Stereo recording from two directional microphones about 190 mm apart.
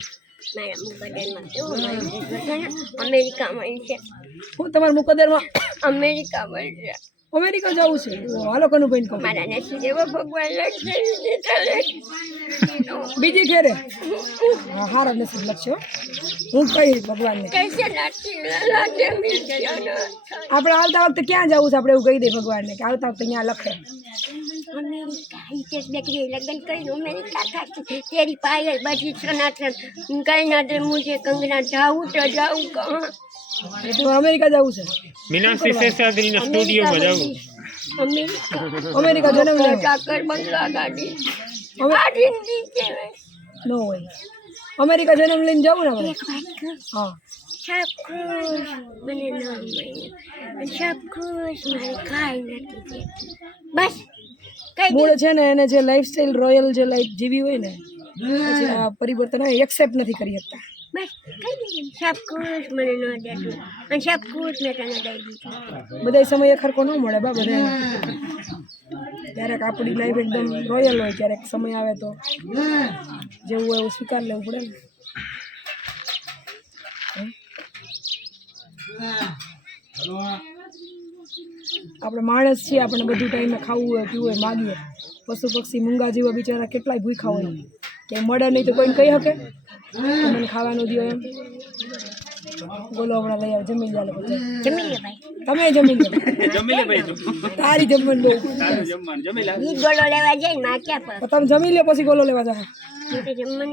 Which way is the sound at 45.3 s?
30° left (ahead or behind).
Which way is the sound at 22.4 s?
20° left (ahead or behind).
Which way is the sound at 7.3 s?
35° left (ahead or behind).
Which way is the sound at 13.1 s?
30° left (ahead or behind).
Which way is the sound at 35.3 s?
45° right (ahead or behind).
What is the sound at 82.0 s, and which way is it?
Speech, 25° left (ahead or behind).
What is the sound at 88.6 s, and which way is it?
A man's voice, 20° left (ahead or behind).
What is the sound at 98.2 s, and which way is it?
A man's voice, 25° left (ahead or behind).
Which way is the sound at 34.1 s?
35° left (ahead or behind).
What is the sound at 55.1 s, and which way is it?
Speech, 40° left (ahead or behind).